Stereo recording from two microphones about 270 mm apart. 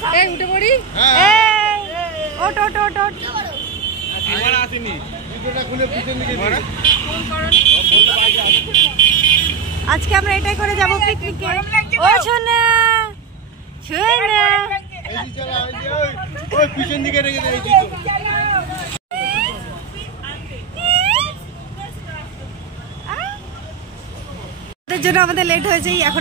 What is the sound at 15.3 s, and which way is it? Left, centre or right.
A man's voice, left.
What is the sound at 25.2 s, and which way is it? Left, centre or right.
Speech, centre.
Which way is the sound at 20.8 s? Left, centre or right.
Right.